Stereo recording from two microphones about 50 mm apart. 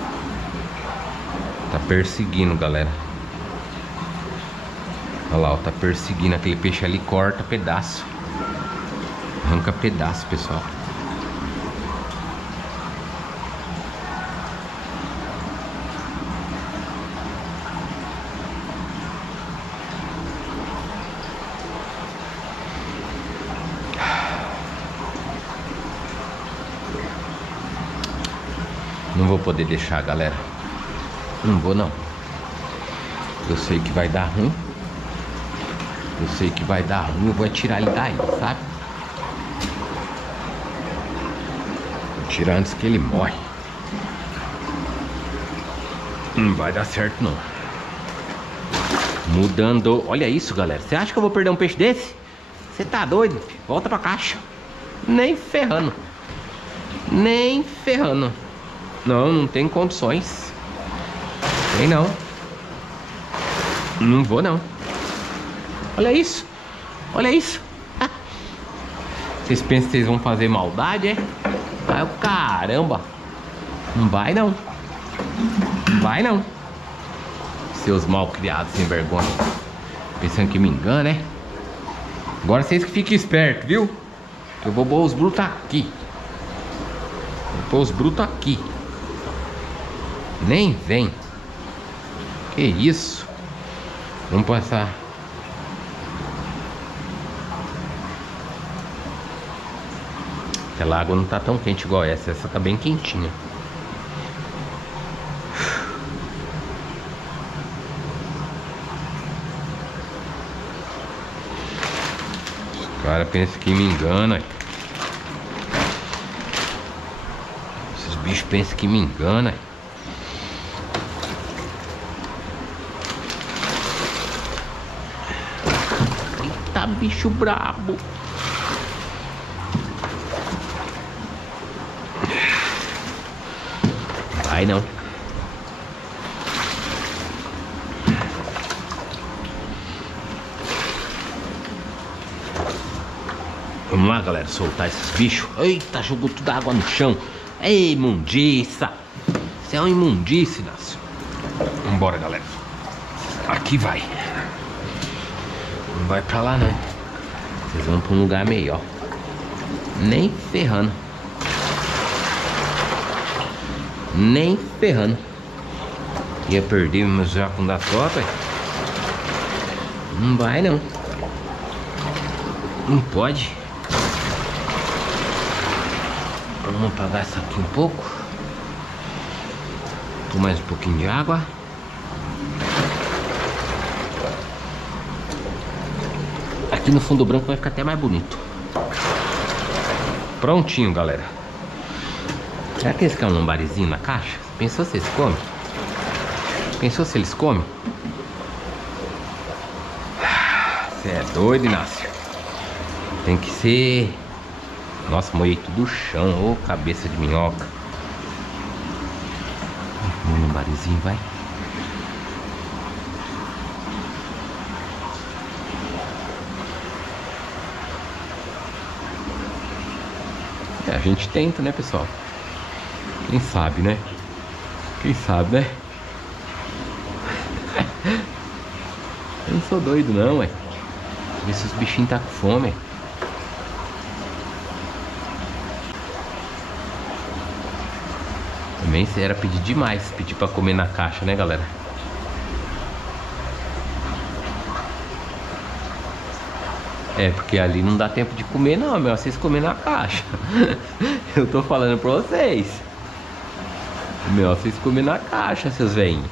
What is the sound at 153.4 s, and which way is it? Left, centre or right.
Dog, centre.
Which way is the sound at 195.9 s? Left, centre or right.
Centre.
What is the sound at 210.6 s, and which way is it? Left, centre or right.
Speech, centre.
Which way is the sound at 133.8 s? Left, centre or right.
Centre.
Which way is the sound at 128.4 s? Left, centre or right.
Centre.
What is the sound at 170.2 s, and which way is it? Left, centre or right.
Speech, centre.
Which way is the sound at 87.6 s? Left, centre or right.
Centre.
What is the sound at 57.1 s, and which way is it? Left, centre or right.
Speech, centre.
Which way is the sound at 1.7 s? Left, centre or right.
Centre.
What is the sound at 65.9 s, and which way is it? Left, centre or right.
A woman's voice, centre.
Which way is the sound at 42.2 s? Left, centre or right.
Centre.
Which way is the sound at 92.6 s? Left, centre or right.
Centre.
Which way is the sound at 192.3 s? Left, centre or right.
Centre.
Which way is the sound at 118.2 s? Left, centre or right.
Centre.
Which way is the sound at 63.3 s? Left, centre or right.
Centre.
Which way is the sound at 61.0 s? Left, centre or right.
Centre.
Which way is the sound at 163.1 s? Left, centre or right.
Centre.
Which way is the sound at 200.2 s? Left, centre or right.
Centre.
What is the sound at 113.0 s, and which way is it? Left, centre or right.
Speech, centre.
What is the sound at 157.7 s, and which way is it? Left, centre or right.
Speech, centre.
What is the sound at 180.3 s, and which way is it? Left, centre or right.
Speech, centre.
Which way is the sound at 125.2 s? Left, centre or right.
Centre.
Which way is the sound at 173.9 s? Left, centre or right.
Centre.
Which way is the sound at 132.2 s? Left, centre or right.
Centre.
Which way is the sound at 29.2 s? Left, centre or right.
Centre.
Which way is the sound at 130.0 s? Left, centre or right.
Centre.